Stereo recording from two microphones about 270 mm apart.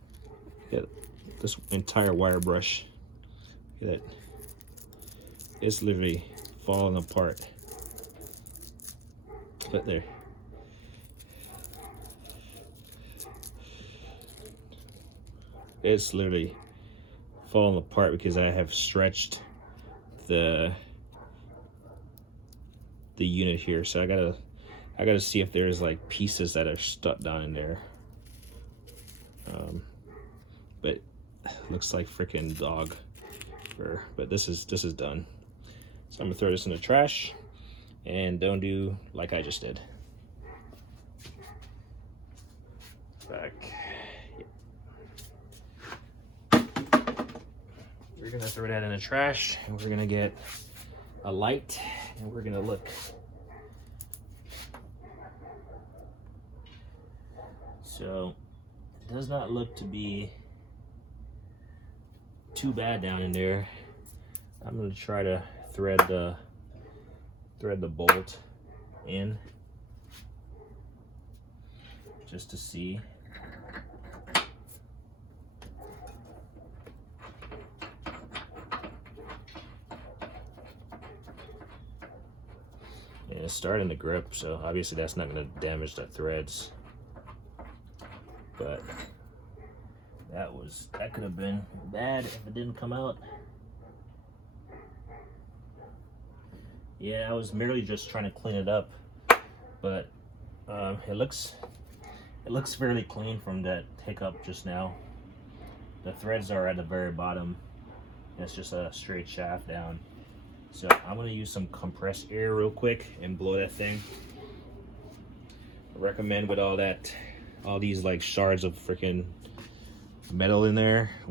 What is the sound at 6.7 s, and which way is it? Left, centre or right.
Speech, right.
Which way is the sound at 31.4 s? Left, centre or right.
Centre.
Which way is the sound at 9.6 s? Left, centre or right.
Right.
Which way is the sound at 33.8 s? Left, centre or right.
Right.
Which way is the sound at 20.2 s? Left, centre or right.
Right.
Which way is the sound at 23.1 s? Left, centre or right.
Right.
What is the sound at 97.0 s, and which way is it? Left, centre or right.
Speech, centre.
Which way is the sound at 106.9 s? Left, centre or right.
Centre.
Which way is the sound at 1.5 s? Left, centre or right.
Centre.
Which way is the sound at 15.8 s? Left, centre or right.
Right.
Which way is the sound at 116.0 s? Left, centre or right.
Right.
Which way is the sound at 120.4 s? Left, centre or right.
Centre.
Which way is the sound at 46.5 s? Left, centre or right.
Centre.